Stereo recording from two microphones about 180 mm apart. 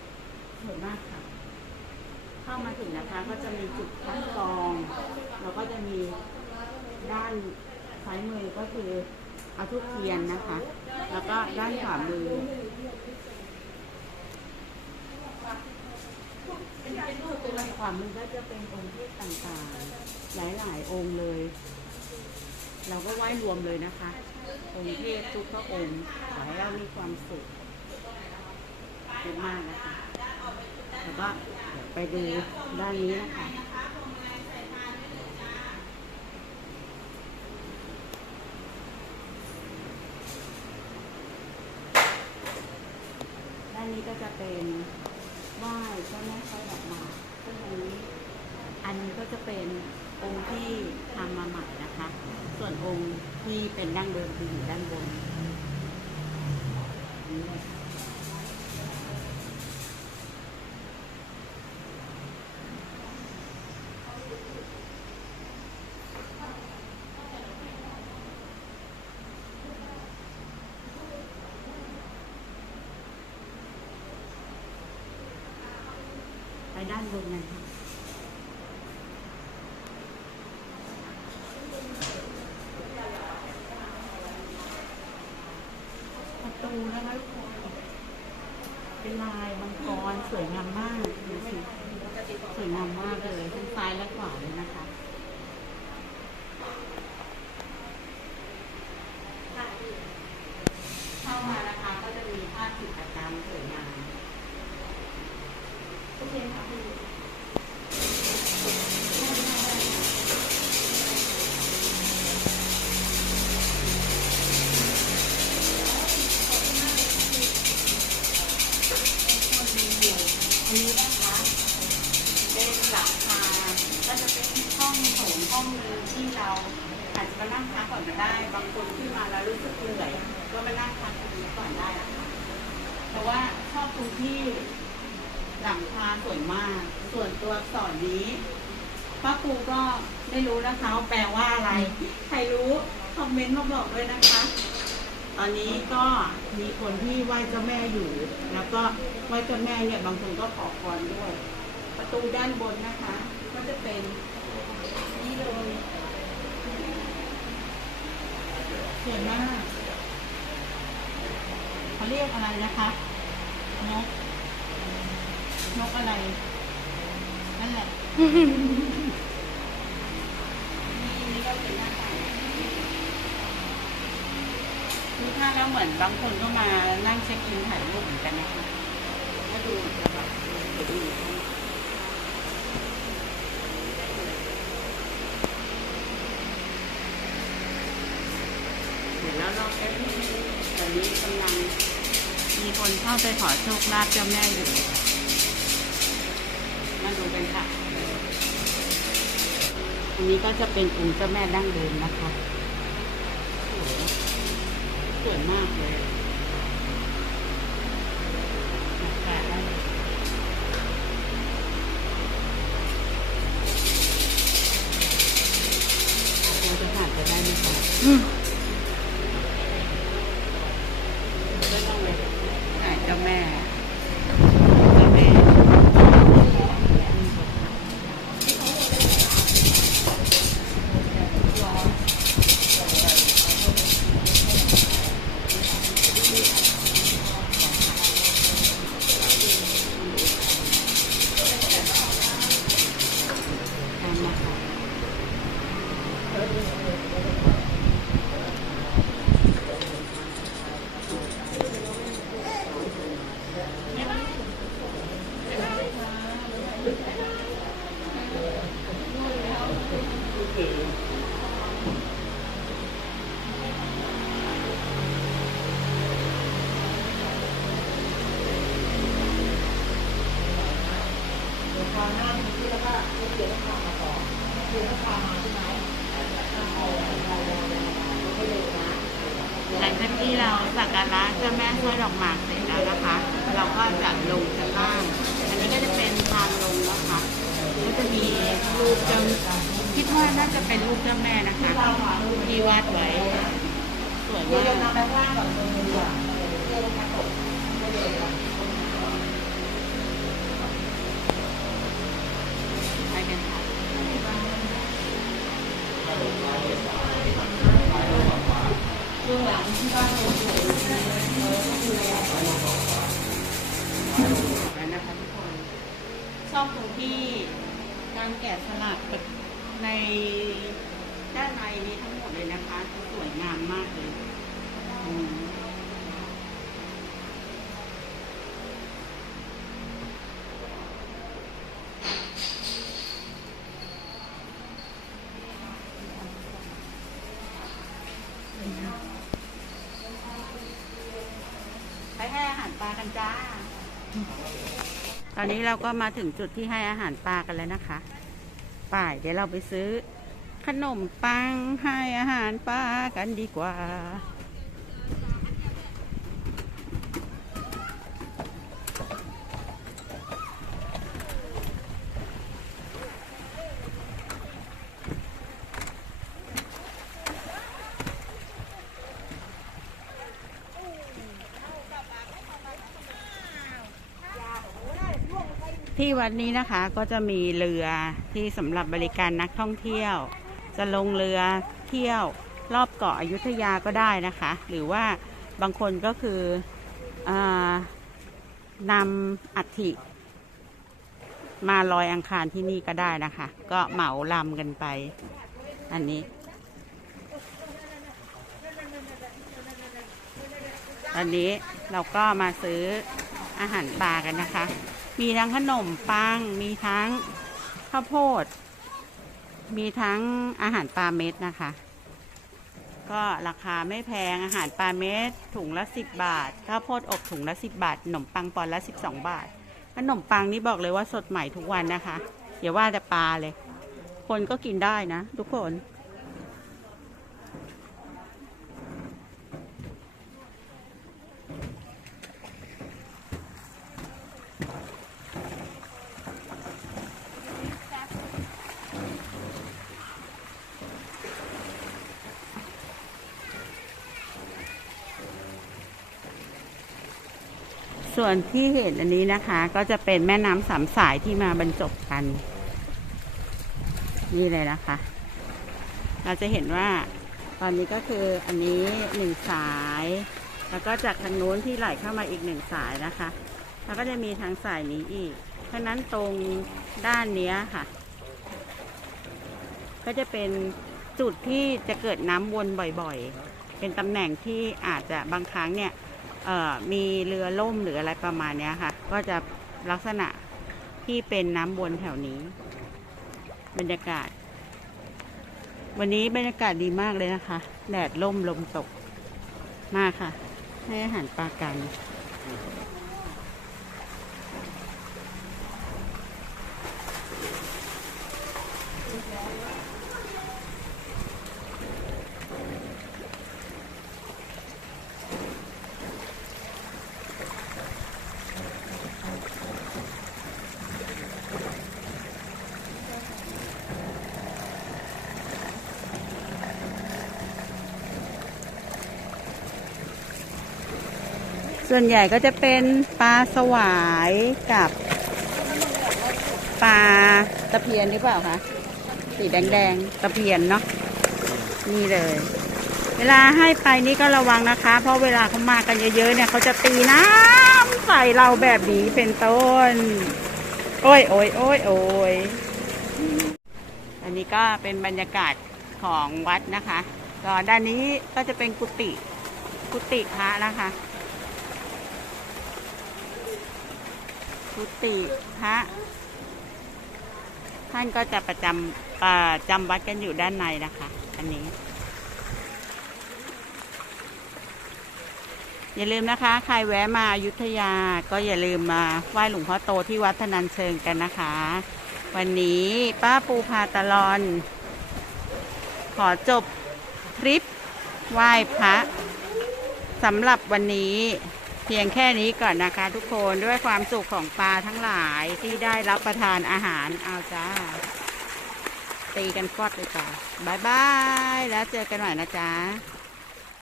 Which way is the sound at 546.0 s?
5° right (ahead or behind).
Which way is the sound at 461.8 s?
5° left (ahead or behind).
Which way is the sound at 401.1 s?
Centre (ahead or behind).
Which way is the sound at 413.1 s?
Centre (ahead or behind).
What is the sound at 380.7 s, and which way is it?
Speech, centre (ahead or behind).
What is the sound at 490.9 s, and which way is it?
Speech, 15° left (ahead or behind).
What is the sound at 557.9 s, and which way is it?
Speech, 15° right (ahead or behind).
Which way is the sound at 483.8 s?
5° left (ahead or behind).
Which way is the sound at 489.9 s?
Centre (ahead or behind).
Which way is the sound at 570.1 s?
10° left (ahead or behind).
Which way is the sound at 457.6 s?
20° left (ahead or behind).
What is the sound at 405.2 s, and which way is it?
Speech, 10° left (ahead or behind).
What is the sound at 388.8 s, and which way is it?
Speech, 15° right (ahead or behind).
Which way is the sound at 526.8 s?
10° right (ahead or behind).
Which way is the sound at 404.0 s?
Centre (ahead or behind).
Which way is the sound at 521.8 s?
15° right (ahead or behind).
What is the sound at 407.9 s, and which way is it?
Speech, 10° right (ahead or behind).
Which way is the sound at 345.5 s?
Centre (ahead or behind).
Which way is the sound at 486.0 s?
5° left (ahead or behind).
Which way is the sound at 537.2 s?
10° left (ahead or behind).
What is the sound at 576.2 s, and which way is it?
Speech, 5° left (ahead or behind).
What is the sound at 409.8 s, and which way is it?
Speech, 5° right (ahead or behind).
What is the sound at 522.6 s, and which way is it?
Speech, 10° right (ahead or behind).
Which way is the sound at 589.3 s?
15° left (ahead or behind).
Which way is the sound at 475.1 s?
5° right (ahead or behind).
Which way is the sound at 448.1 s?
10° right (ahead or behind).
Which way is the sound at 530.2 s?
Centre (ahead or behind).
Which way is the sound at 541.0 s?
10° right (ahead or behind).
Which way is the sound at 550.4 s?
5° right (ahead or behind).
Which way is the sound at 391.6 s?
10° right (ahead or behind).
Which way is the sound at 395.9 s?
25° right (ahead or behind).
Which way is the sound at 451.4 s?
5° right (ahead or behind).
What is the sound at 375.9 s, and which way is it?
A woman's voice, 10° right (ahead or behind).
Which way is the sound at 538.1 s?
Centre (ahead or behind).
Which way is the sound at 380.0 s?
Centre (ahead or behind).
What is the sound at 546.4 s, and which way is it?
Speech, 5° right (ahead or behind).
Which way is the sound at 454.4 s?
20° right (ahead or behind).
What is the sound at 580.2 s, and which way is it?
Speech, centre (ahead or behind).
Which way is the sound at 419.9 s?
15° right (ahead or behind).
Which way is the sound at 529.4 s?
20° right (ahead or behind).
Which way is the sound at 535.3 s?
10° left (ahead or behind).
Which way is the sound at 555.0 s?
20° right (ahead or behind).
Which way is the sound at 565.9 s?
5° right (ahead or behind).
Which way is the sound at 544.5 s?
5° left (ahead or behind).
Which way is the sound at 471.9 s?
5° right (ahead or behind).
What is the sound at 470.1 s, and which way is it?
Speech, 10° right (ahead or behind).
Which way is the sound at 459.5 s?
15° left (ahead or behind).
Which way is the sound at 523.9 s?
15° left (ahead or behind).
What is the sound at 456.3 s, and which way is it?
Speech, centre (ahead or behind).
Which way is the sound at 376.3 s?
5° left (ahead or behind).